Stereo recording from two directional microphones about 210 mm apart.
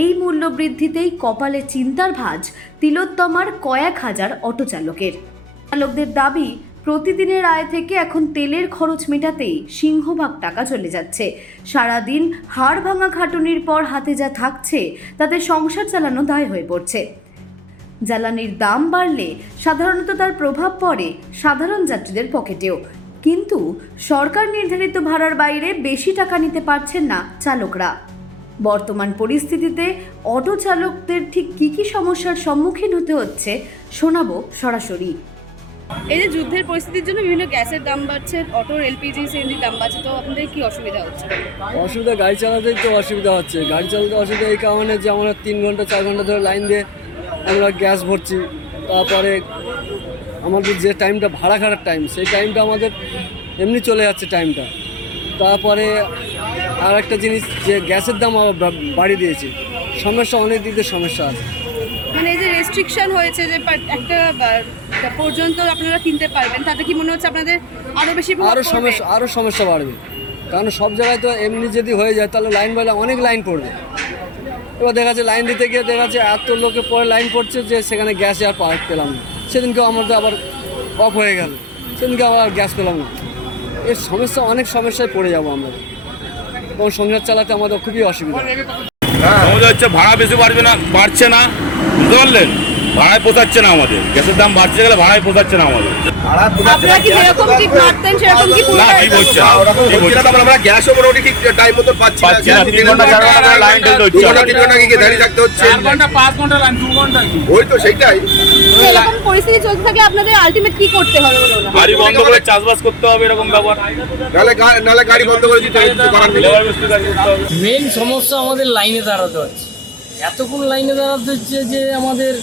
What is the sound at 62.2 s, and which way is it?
A woman's voice, 30° right (ahead or behind).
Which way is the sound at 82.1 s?
50° left (ahead or behind).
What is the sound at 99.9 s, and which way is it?
Speech, 50° left (ahead or behind).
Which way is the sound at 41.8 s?
60° left (ahead or behind).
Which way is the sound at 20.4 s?
15° left (ahead or behind).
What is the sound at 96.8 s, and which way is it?
Speech, 30° right (ahead or behind).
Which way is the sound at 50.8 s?
60° left (ahead or behind).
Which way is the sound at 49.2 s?
55° left (ahead or behind).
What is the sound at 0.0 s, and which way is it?
A woman's voice, 5° left (ahead or behind).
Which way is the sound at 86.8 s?
55° left (ahead or behind).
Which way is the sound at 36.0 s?
30° right (ahead or behind).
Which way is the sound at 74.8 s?
55° left (ahead or behind).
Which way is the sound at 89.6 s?
55° left (ahead or behind).